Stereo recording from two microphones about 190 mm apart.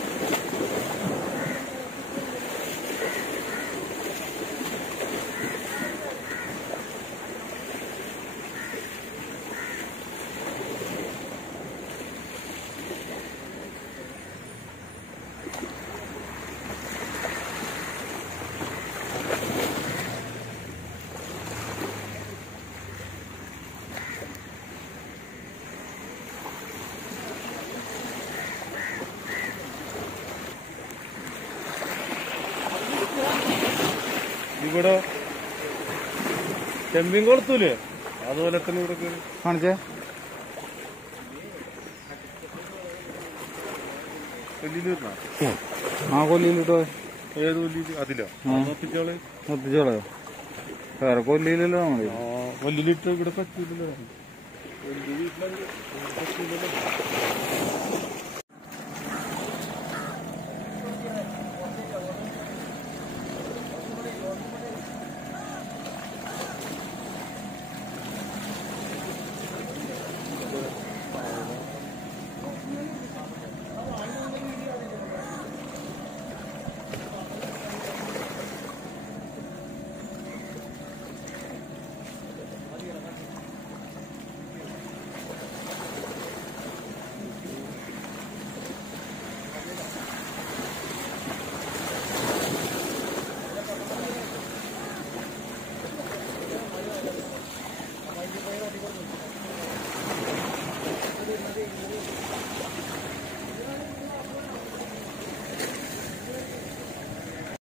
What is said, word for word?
ഇവിടെ ചെമ്പിൻ കൊടുത്തൂലേ അതുപോലെ തന്നെ ഇവിടെ കാണിച്ചേ കൊല്ലിയിലിരുന്നാ ആ കൊല്ലിയിലിട്ടോ ഏത് കൊല്ലിയില് അതിലോ ഒത്തിച്ചോളെ ഒത്തിച്ചോളയോ വേറെ കൊല്ലിയിലല്ലോ മതി കൊല്ലിയിലിട്ട് ഇവിടെ പറ്റൂലല്ലോ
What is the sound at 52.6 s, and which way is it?
Speech, 20° left (ahead or behind).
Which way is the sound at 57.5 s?
25° left (ahead or behind).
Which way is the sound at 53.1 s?
45° left (ahead or behind).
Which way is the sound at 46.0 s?
10° right (ahead or behind).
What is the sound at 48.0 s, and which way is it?
Speech, 10° right (ahead or behind).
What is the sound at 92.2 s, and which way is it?
Waves, 25° left (ahead or behind).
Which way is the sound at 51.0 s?
10° right (ahead or behind).